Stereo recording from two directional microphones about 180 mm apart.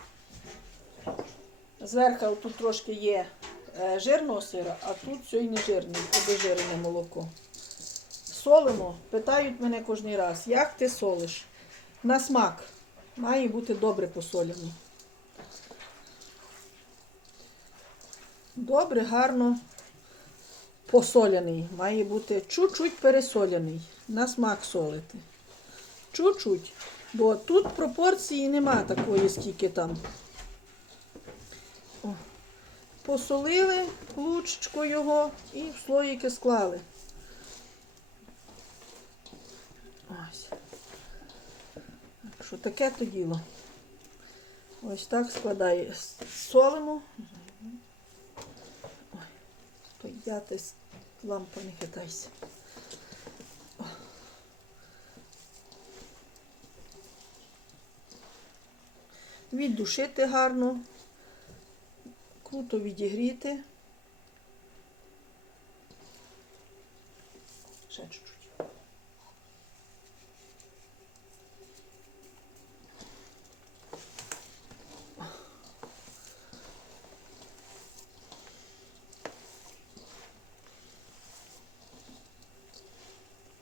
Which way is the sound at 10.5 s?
40° left (ahead or behind).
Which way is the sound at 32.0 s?
15° left (ahead or behind).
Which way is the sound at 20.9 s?
20° left (ahead or behind).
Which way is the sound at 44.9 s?
20° left (ahead or behind).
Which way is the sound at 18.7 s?
25° left (ahead or behind).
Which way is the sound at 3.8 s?
25° left (ahead or behind).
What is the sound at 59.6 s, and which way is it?
Speech, 25° left (ahead or behind).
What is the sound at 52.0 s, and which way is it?
Speech, 20° left (ahead or behind).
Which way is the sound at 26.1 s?
20° left (ahead or behind).